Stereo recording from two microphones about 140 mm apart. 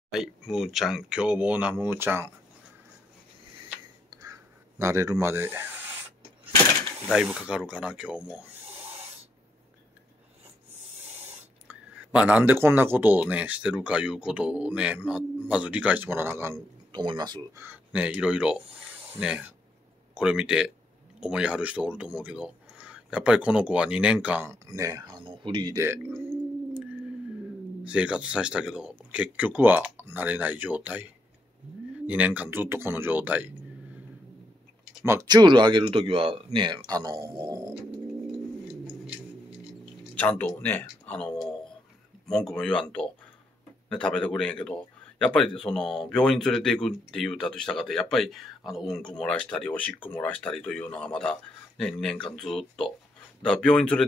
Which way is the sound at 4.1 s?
25° right (ahead or behind).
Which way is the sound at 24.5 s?
25° right (ahead or behind).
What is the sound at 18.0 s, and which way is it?
Speech, 10° right (ahead or behind).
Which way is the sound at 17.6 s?
15° right (ahead or behind).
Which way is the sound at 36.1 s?
40° right (ahead or behind).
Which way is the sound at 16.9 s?
35° right (ahead or behind).